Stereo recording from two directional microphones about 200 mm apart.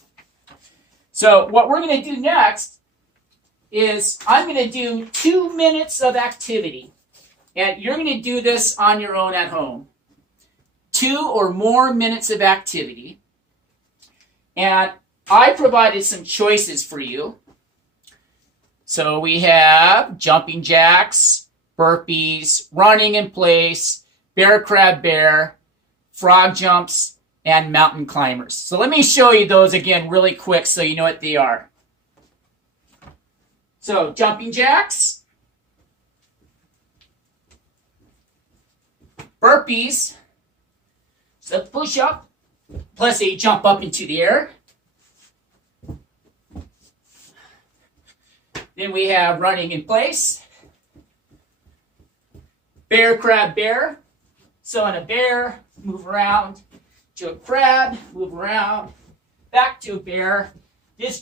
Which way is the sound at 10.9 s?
15° right (ahead or behind).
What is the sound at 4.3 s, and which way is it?
A woman's voice, 10° right (ahead or behind).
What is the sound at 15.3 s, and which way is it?
Speech, centre (ahead or behind).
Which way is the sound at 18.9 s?
20° right (ahead or behind).